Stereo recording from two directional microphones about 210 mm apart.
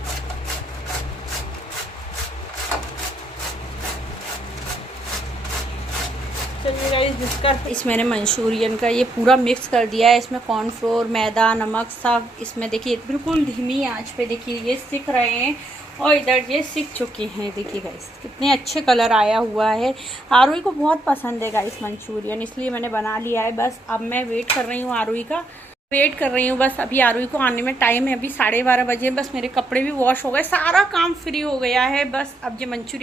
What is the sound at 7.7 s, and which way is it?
Speech, 5° left (ahead or behind).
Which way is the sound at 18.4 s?
Centre (ahead or behind).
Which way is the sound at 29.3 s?
Centre (ahead or behind).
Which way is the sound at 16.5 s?
5° left (ahead or behind).